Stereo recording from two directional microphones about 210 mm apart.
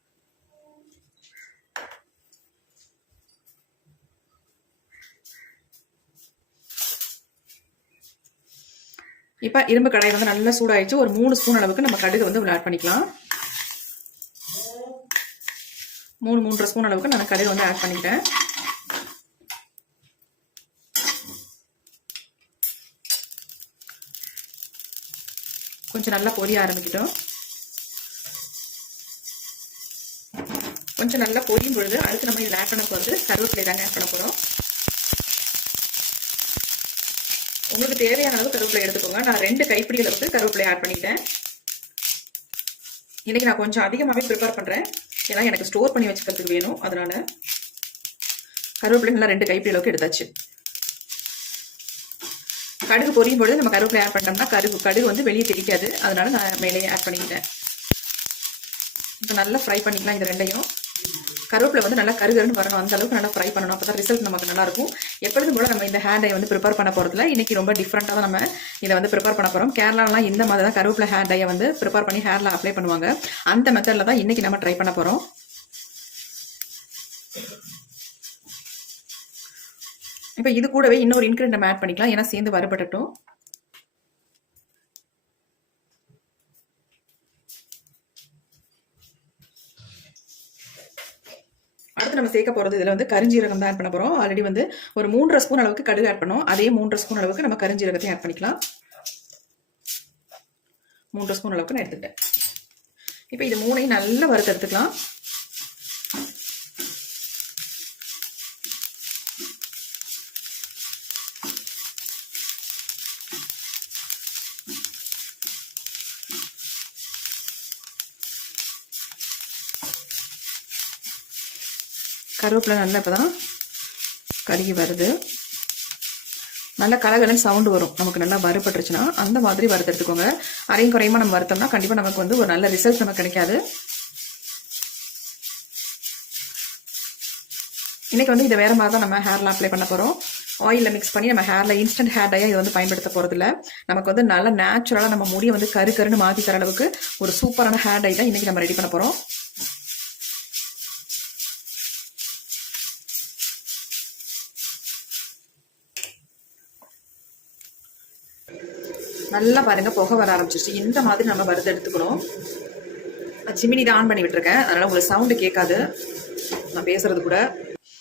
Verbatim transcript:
இப்போ இரும்பு கடாய் வந்து நல்லா சூடாயிடுச்சு. ஒரு மூணு ஸ்பூன் அளவுக்கு நம்ம கடுகு வந்து ஆட் பண்ணிக்கலாம். மூணு மூன்றரை ஸ்பூன் அளவுக்கு நான் கடுகு வந்து ஆட் பண்ணிக்கிட்டேன். கொஞ்சம் நல்லா பொரிய ஆரம்பிக்கிட்டோம். கொஞ்சம் நல்லா பொரியும் பொழுது அடுத்து நம்ம இதில் ஆட் பண்ண போகிறது கருவேப்பிலை தாங்க ஆட் பண்ண போகிறோம். உங்களுக்கு தேவையான அளவு கருவேப்பிலை எடுத்துக்கோங்க. நான் ரெண்டு கைப்பிடி அளவுக்கு கருவேப்பிலை ஆட் பண்ணிக்கிட்டேன். இன்னைக்கு நான் கொஞ்சம் அதிகமாகவே ப்ரிப்பேர் பண்ணுறேன், ஏன்னா எனக்கு ஸ்டோர் பண்ணி வச்சுக்கிறதுக்கு வேணும். அதனால கருவேப்பிலை நல்லா ரெண்டு கைப்பிடி அளவுக்கு எடுத்தாச்சு. கடுகு பொரியும் பொழுது நம்ம கருவேப்பிலை ஆட் பண்ணிட்டோம்னா கடுகு கடுகு வந்து வெளியே தெரிக்காது. அதனால நான் மேலேயே ஆட் பண்ணிக்கிட்டேன். இப்போ நல்லா ஃப்ரை பண்ணிக்கலாம். இந்த ரெண்டையும் கருவேப்பிலை வந்து நல்லா கருகருன்னு வரணும், அந்த அளவுக்கு நல்லா ஃப்ரை பண்ணணும். அப்போ தான் ரிசல்ட் நமக்கு நல்லா இருக்கும். எப்பொழுதும் போல நம்ம இந்த ஹேர் டை வந்து ப்ரிப்பேர் பண்ண போகிறதுல இன்னைக்கு ரொம்ப டிஃப்ரெண்ட்டாக தான் நம்ம இதை வந்து ப்ரிப்பேர் பண்ண போகிறோம். கேரளாலாம் இந்த மாதிரி தான் கருவேப்பிலை ஹேர் டையை வந்து ப்ரிப்பேர் பண்ணி ஹேரில் அப்ளை பண்ணுவாங்க. அந்த மெத்தடில் தான் இன்னைக்கு நம்ம ட்ரை பண்ண போகிறோம். இப்போ இது கூடவே இன்னொரு இன்கிரிடியன்ட் நம்ம ஆட் பண்ணிக்கலாம், ஏன்னா சேர்ந்து வறுபடட்டும். அடுத்து நம்ம சேர்க்க போகிறது இதில் வந்து கரிஞ்சீரகம் தான் ஆட் பண்ண போகிறோம். ஆல்ரெடி வந்து ஒரு மூன்றரை ஸ்பூன் அளவுக்கு கடுகு ஆட் பண்ணோம். அதே மூன்றரை ஸ்பூன் அளவுக்கு நம்ம கரிஞ்சீரகத்தையும் ஆட் பண்ணிக்கலாம். மூன்றரை ஸ்பூன் அளவுக்கு நான் எடுத்துக்கிட்டேன். இப்போ இது மூணையும் நல்லா வறுத்து எடுத்துக்கலாம். கருவேப்பிலை நல்லா இப்போ தான் கருகி வருது. நல்லா கலகலன்னு சவுண்டு வரும் நமக்கு நல்லா வறுபட்டுருச்சுன்னா. அந்த மாதிரி வறுத்து எடுத்துக்கோங்க. அரையும் குறையுமா நம்ம வறுத்தோம்னா கண்டிப்பாக நமக்கு வந்து ஒரு நல்ல ரிசல்ட் நமக்கு கிடைக்காது. இன்னைக்கு வந்து இதை வேற மாதிரி தான் நம்ம ஹேரில் அப்ளை பண்ண போகிறோம். ஆயிலில் மிக்ஸ் பண்ணி நம்ம ஹேரில் இன்ஸ்டன்ட் ஹேர் டையாக இதை வந்து பயன்படுத்த போகிறதில்ல. நமக்கு வந்து நல்லா நேச்சுரலாக நம்ம முடியை வந்து கரு கருன்னு மாற்றி தர அளவுக்கு ஒரு சூப்பரான ஹேர் டை தான் இன்னைக்கு நம்ம ரெடி பண்ண போகிறோம். நல்லா பாருங்க புகை வர ஆரம்பிச்சிருச்சு. இந்த மாதிரி நம்ம வறுத்து எடுத்துக்கணும். சிமினி தான் ஆன் பண்ணி விட்டுருக்கேன், அதனால உங்களுக்கு சவுண்டு கேட்காது நான் பேசுறது கூட.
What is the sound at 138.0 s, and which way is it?
Speech, 55° left (ahead or behind).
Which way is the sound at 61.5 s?
50° left (ahead or behind).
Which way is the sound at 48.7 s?
55° left (ahead or behind).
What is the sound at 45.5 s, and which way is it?
Speech, 55° left (ahead or behind).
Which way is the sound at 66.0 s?
50° left (ahead or behind).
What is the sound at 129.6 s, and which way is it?
Speech, 55° left (ahead or behind).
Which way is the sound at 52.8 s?
50° left (ahead or behind).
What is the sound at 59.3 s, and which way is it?
Speech, 50° left (ahead or behind).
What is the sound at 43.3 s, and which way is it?
Speech, 50° left (ahead or behind).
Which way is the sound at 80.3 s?
55° left (ahead or behind).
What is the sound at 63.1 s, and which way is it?
Speech, 50° left (ahead or behind).